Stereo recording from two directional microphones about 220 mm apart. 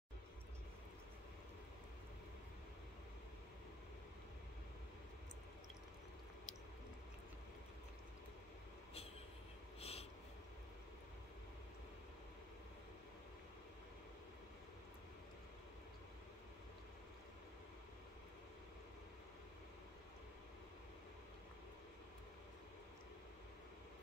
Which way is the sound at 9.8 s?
25° left (ahead or behind).